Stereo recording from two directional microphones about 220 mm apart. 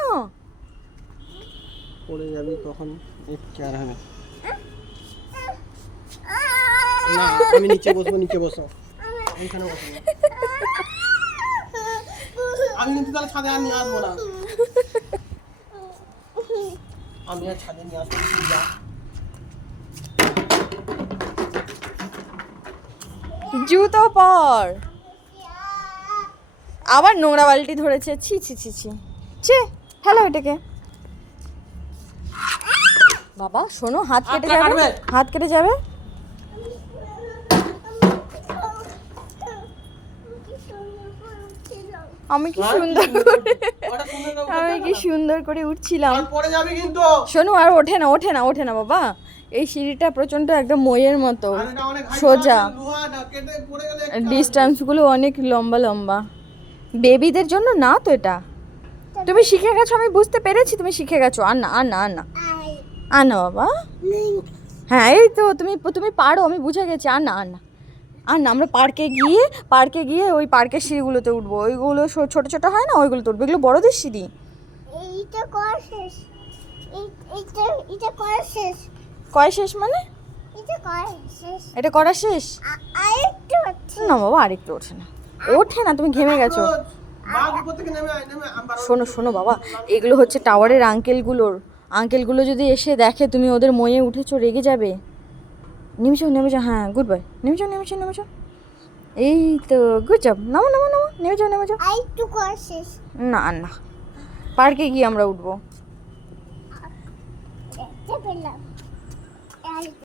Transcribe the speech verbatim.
পড়ে যাবি তখন কি আর হবে না। আমি নিচে বসবো, নিচে বসো, এইখানে বসো। আমি কিন্তু তাহলে ছাদে আর নিয়ে আসবো না, আমি আর ছাদে নিয়ে আসবো। যা জুতো পর। আবার নোংরা বালতি ধরেছে, ছি ছি ছি ছি ছি। হ্যালো এটাকে বাবা শোনো, হাত কেটে যাবে, হাত কেটে যাবে। আমি কি সুন্দর করে আমি কি সুন্দর করে উঠছিলাম। শোনো আর ওঠে না, ওঠে না, ওঠে না বাবা। এই সিঁড়িটা প্রচন্ড একদম মইয়ের মতো সোজা, ডিস্টেন্সগুলো অনেক লম্বা লম্বা। বেবিদের জন্য না তো এটা। তুমি শিখে গেছো, আমি বুঝতে পেরেছি তুমি শিখে গেছো। আর না আর না আর না আর না বাবা। হ্যাঁ এই তো তুমি তুমি পারো, আমি বুঝে গেছি। আর না আর না আর না। আমরা পার্কে গিয়ে পার্কে গিয়ে ওই পার্কের সিঁড়িগুলোতে উঠবো। ওইগুলো ছোট ছোট হয় না, ওইগুলোতে উঠবো। এগুলো বড়দের সিঁড়ি। এইটা কয় শেষ, এইটা এটা কয় শেষ। কয় শেষ মানে? এটা কয় শেষ, এটা করা শেষ। আরেকটু ওঠে না বাবা, আরেকটু ওঠে না, ওঠে না। তুমি ঘেমে গেছো। শোনো শোনো বাবা, এগুলো হচ্ছে টাওয়ারের আঙ্কেলগুলোর। আঙ্কেলগুলো যদি এসে দেখে তুমি ওদের মইয়ে উঠেছো, রেগে যাবে। নেমে যাও নেমে যাও। হ্যাঁ গুড বাই। নেমে যাও নেমে যাও নেমে যাও। এই তো গুড জব। নামো নামো নামো, নেমে যাও নেমে যাও। আরেকটু কর শেষ। না না, পার্কে গিয়ে আমরা উঠবো।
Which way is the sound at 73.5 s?
20° left (ahead or behind).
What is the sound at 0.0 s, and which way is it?
Crow, 10° right (ahead or behind).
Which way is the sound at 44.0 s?
Centre (ahead or behind).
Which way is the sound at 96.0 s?
10° left (ahead or behind).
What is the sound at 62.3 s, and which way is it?
A child's voice, 30° left (ahead or behind).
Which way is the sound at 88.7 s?
15° left (ahead or behind).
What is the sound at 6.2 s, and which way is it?
Baby cry, 15° left (ahead or behind).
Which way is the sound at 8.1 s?
45° left (ahead or behind).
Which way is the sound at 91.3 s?
20° left (ahead or behind).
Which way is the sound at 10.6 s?
5° left (ahead or behind).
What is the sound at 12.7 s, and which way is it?
A man's voice, 20° left (ahead or behind).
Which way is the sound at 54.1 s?
5° left (ahead or behind).